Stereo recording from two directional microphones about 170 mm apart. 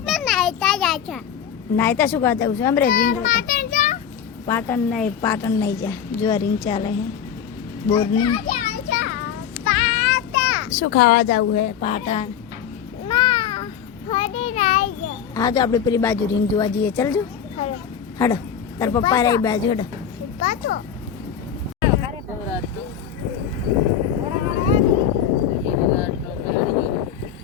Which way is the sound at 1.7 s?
10° left (ahead or behind).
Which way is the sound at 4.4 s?
15° left (ahead or behind).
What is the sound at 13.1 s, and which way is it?
Babbling, 25° left (ahead or behind).